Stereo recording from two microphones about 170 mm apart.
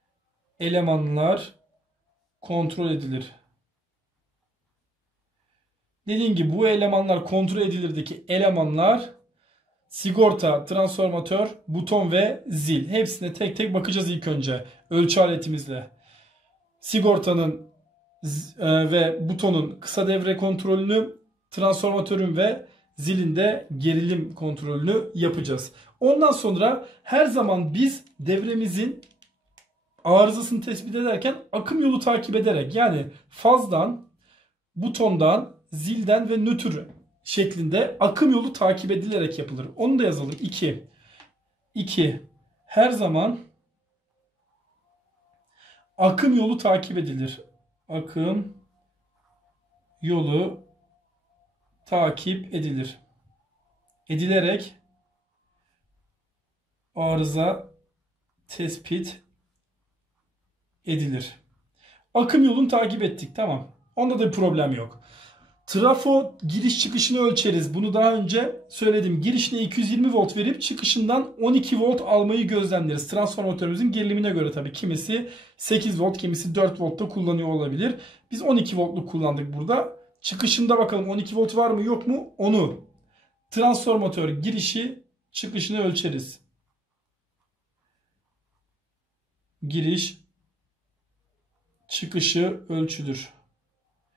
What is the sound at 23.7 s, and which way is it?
Speech, 30° right (ahead or behind).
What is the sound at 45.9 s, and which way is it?
Speech, 35° right (ahead or behind).